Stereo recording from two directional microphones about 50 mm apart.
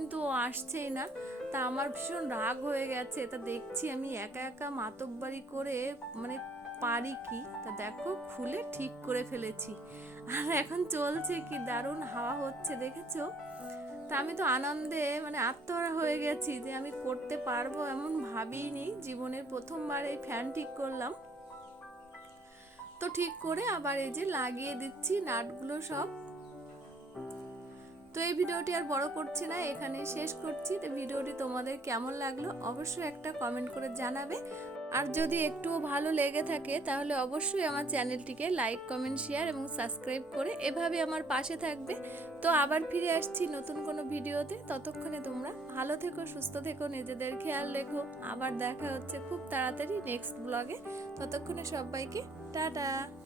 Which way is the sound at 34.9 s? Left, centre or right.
Right.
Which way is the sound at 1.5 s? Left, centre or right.
Right.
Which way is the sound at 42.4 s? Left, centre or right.
Right.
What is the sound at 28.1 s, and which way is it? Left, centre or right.
A woman's voice, right.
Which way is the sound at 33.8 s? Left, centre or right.
Right.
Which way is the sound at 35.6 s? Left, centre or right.
Right.